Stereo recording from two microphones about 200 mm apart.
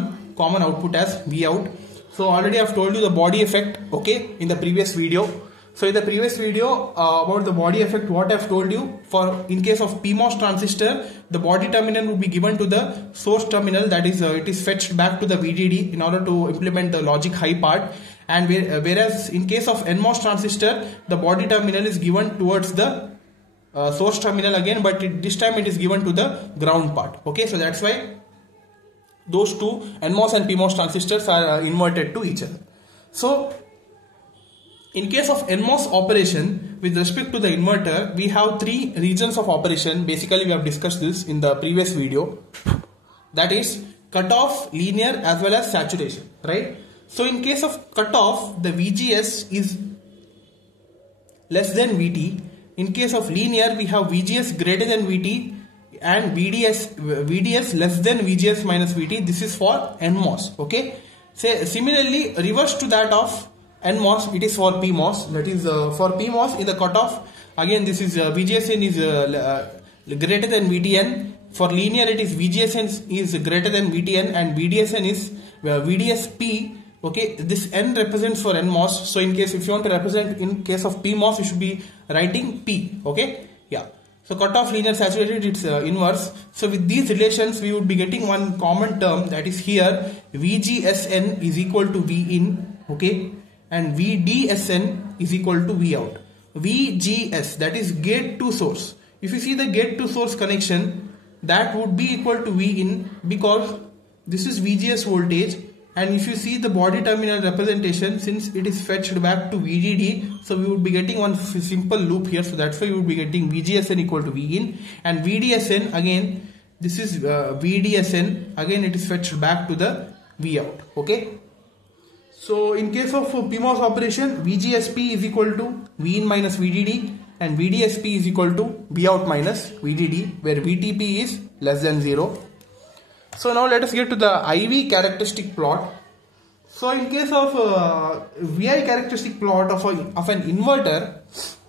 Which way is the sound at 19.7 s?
50° left (ahead or behind).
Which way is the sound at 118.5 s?
40° left (ahead or behind).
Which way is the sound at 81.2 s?
30° left (ahead or behind).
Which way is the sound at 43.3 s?
30° left (ahead or behind).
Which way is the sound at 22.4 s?
40° left (ahead or behind).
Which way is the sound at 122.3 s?
30° left (ahead or behind).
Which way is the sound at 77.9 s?
35° left (ahead or behind).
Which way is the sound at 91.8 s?
35° left (ahead or behind).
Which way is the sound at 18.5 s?
45° left (ahead or behind).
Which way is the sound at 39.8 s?
30° left (ahead or behind).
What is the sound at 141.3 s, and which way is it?
Beatboxing, 15° left (ahead or behind).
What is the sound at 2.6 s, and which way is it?
A man's voice, 35° left (ahead or behind).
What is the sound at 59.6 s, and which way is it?
Speech, 40° left (ahead or behind).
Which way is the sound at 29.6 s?
30° left (ahead or behind).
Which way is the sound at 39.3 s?
15° left (ahead or behind).